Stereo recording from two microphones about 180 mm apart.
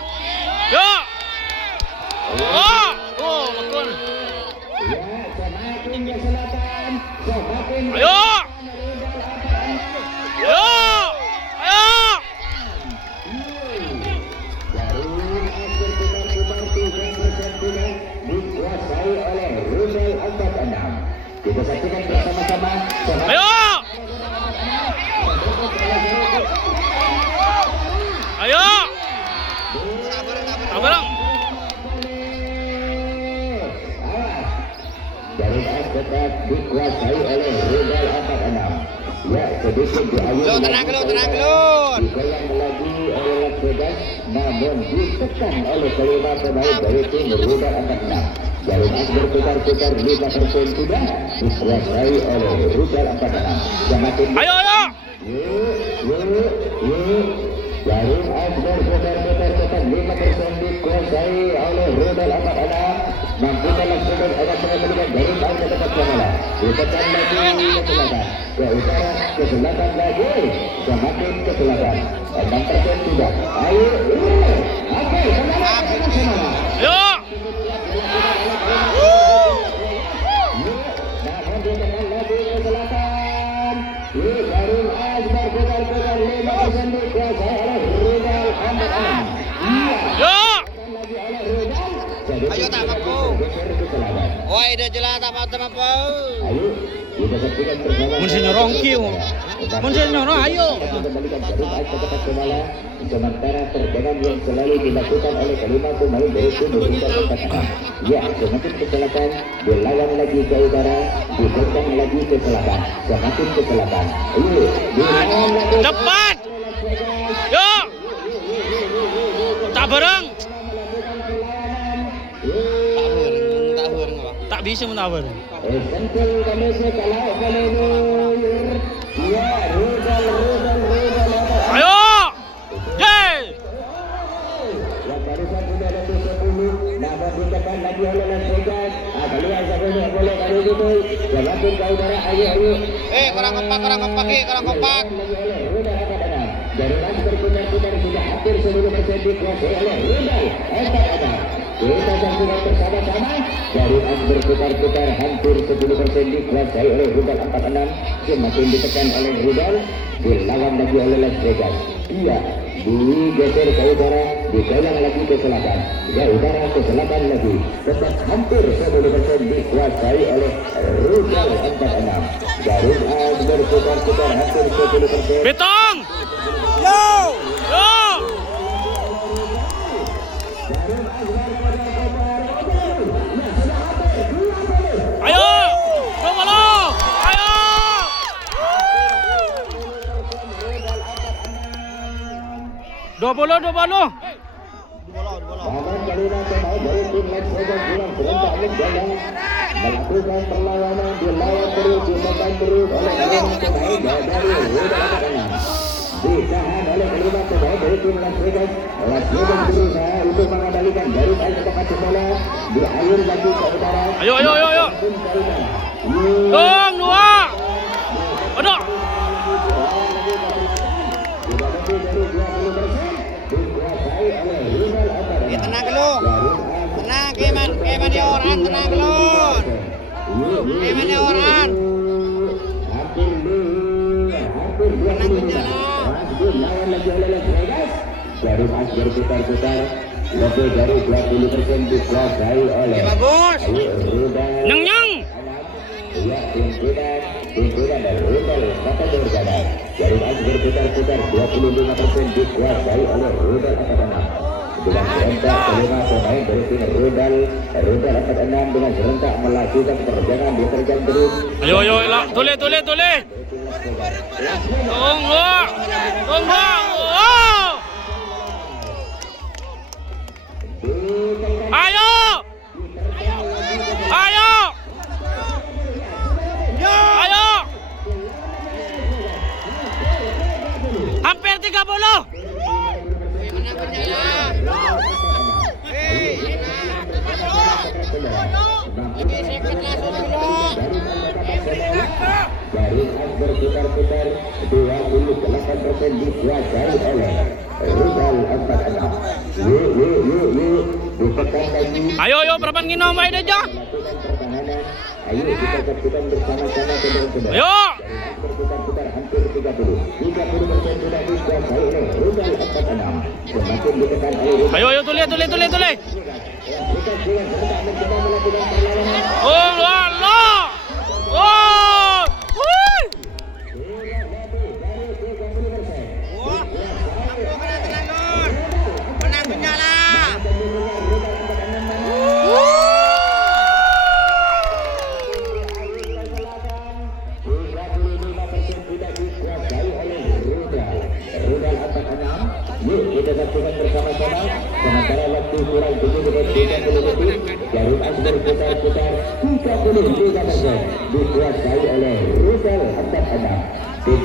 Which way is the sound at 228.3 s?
40° right (ahead or behind).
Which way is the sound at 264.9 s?
Centre (ahead or behind).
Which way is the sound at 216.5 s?
10° left (ahead or behind).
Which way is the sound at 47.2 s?
70° left (ahead or behind).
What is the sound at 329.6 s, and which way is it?
Music, 35° right (ahead or behind).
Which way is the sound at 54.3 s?
10° left (ahead or behind).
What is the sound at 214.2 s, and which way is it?
Speech, 5° left (ahead or behind).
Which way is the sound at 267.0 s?
Centre (ahead or behind).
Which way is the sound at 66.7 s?
50° left (ahead or behind).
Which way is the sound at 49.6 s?
70° left (ahead or behind).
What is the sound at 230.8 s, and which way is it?
Speech, 40° right (ahead or behind).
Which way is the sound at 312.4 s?
80° left.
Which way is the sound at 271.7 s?
Centre (ahead or behind).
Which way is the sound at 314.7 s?
5° right (ahead or behind).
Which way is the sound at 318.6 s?
80° left.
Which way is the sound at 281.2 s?
5° right (ahead or behind).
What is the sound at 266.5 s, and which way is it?
Speech, 35° right (ahead or behind).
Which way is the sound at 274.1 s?
Centre (ahead or behind).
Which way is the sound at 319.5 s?
Centre (ahead or behind).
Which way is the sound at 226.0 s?
40° right (ahead or behind).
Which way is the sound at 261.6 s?
5° right (ahead or behind).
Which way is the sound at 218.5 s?
5° left (ahead or behind).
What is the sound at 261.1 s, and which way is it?
A man's voice, 20° left (ahead or behind).